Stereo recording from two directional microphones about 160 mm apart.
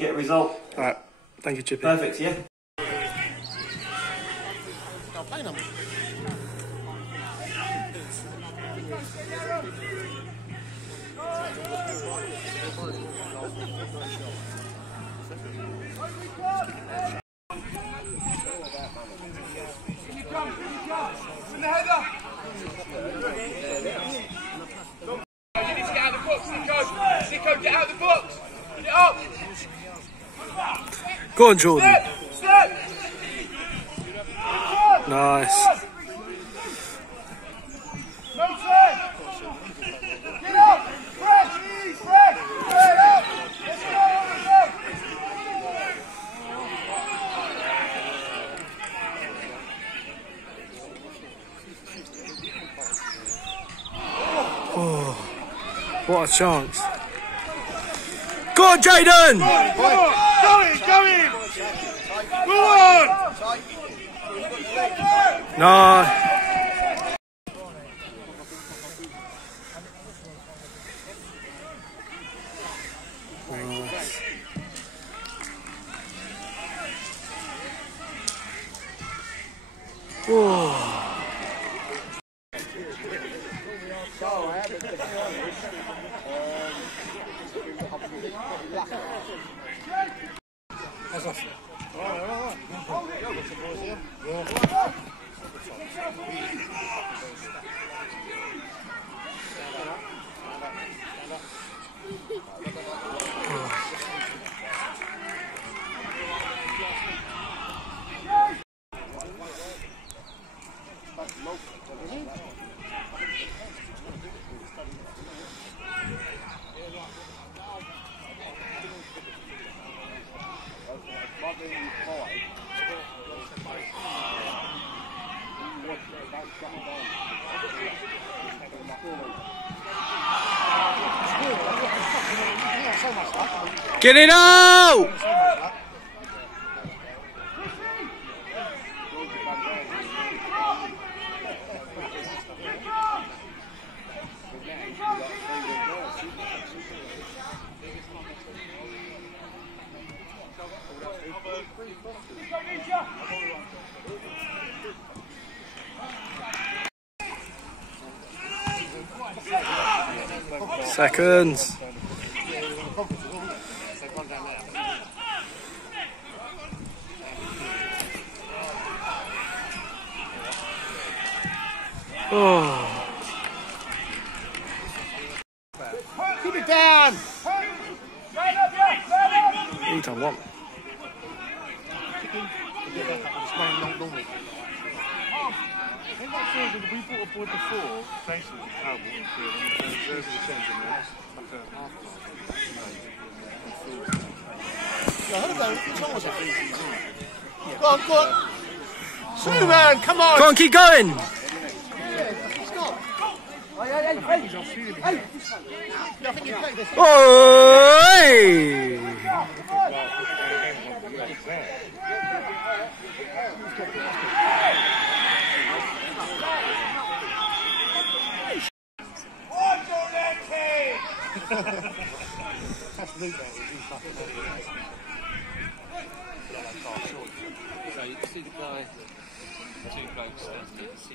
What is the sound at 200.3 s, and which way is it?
Groan, 10° left (ahead or behind).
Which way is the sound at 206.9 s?
10° left (ahead or behind).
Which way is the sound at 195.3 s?
35° left (ahead or behind).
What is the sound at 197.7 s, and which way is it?
Speech, 40° left (ahead or behind).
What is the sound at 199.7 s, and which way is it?
Speech, 30° left (ahead or behind).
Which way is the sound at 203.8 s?
20° left (ahead or behind).